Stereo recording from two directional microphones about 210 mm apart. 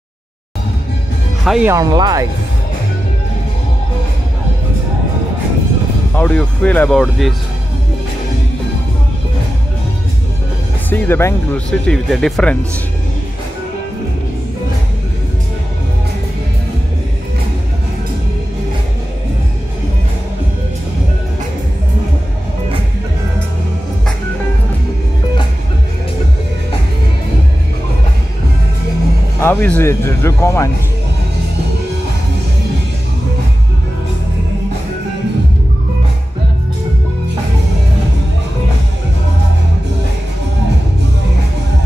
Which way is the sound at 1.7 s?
20° right (ahead or behind).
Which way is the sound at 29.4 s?
10° left (ahead or behind).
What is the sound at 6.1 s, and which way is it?
Speech, 5° left (ahead or behind).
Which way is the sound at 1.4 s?
Centre (ahead or behind).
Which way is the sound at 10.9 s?
10° left (ahead or behind).